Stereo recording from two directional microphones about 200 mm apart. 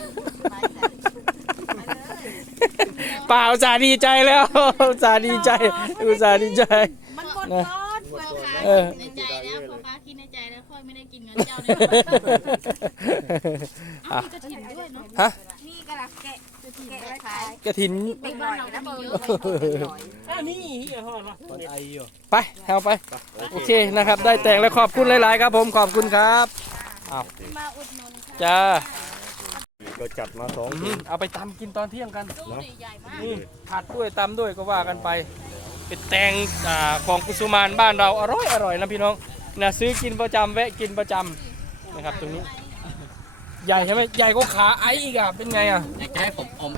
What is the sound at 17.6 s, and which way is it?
Speech, 15° left (ahead or behind).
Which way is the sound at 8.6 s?
25° left (ahead or behind).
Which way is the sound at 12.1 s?
20° left (ahead or behind).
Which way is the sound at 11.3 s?
25° left (ahead or behind).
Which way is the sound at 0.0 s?
20° left (ahead or behind).